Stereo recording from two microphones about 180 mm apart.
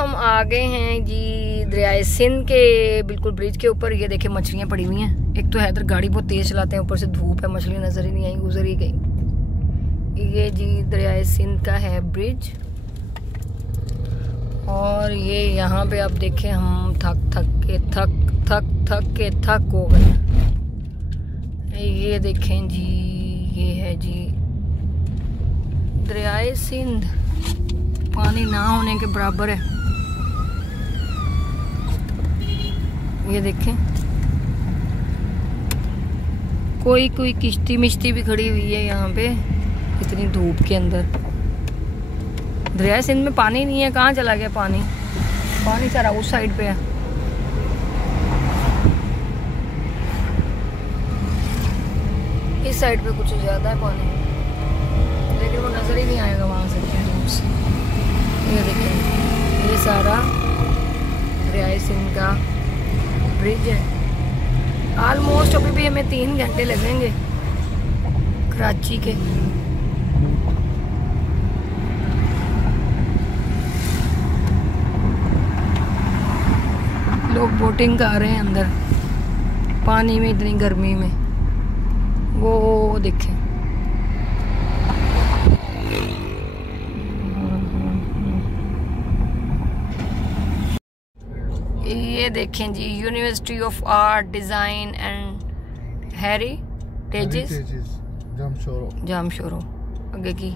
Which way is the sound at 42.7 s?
15° right (ahead or behind).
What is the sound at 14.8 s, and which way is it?
Speech, 20° right (ahead or behind).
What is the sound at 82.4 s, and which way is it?
Speech, 15° right (ahead or behind).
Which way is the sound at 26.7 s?
25° right (ahead or behind).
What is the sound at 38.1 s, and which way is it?
Speech, 15° right (ahead or behind).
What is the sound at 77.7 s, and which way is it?
Speech, 30° right (ahead or behind).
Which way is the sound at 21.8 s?
Centre (ahead or behind).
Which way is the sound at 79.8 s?
25° right (ahead or behind).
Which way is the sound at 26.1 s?
10° right (ahead or behind).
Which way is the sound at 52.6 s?
5° right (ahead or behind).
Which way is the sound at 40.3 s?
35° right (ahead or behind).